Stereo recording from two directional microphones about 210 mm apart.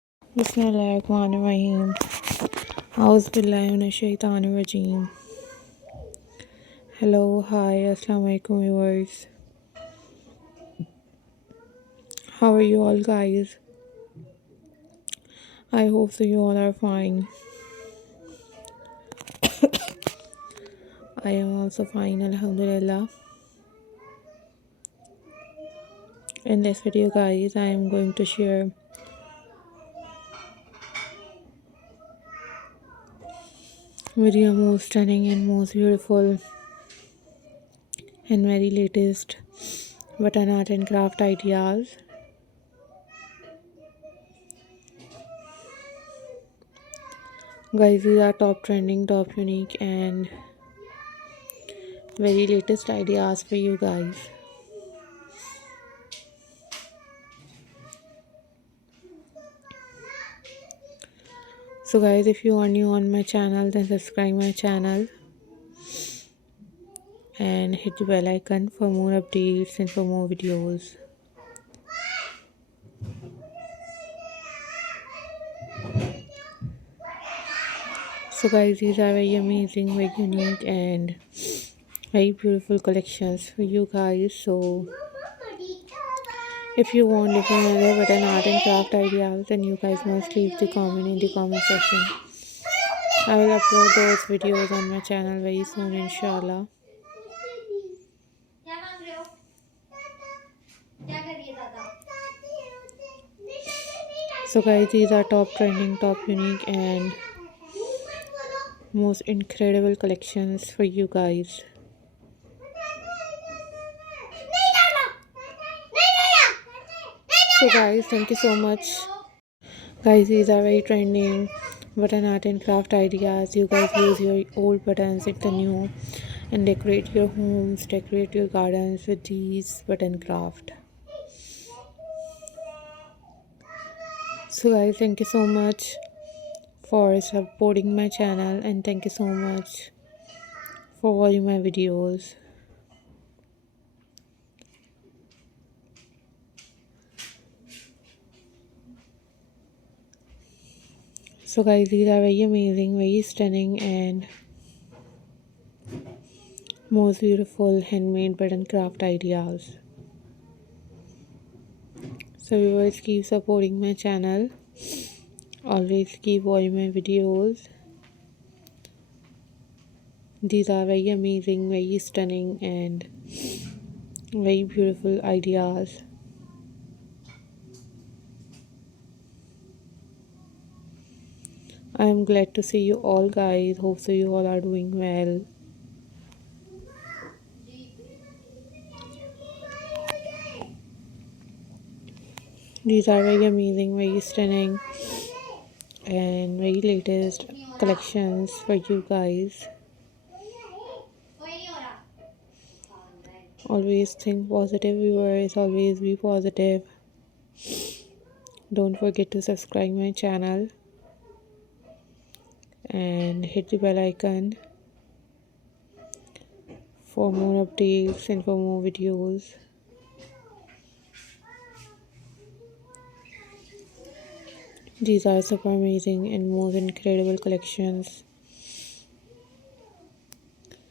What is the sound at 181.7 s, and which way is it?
Speech, 50° left (ahead or behind).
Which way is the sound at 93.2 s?
55° left (ahead or behind).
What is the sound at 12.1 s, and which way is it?
Speech, 60° left (ahead or behind).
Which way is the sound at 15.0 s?
60° left (ahead or behind).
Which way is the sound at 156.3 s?
45° left (ahead or behind).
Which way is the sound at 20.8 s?
55° left (ahead or behind).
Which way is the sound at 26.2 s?
60° left (ahead or behind).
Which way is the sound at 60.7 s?
60° left (ahead or behind).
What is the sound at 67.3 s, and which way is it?
Speech, 60° left (ahead or behind).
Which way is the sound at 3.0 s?
60° left (ahead or behind).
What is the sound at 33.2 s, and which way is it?
Speech, 60° left (ahead or behind).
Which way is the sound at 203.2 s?
50° left (ahead or behind).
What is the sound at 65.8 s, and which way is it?
Owl, 60° left (ahead or behind).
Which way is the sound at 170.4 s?
55° left (ahead or behind).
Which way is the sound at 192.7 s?
50° left (ahead or behind).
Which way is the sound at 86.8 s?
60° left (ahead or behind).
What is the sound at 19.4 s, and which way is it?
Cough, 35° left (ahead or behind).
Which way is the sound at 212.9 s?
50° left (ahead or behind).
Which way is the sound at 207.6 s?
40° left (ahead or behind).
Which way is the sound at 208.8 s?
50° left (ahead or behind).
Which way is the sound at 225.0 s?
55° left (ahead or behind).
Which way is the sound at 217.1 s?
50° left (ahead or behind).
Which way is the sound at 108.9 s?
55° left (ahead or behind).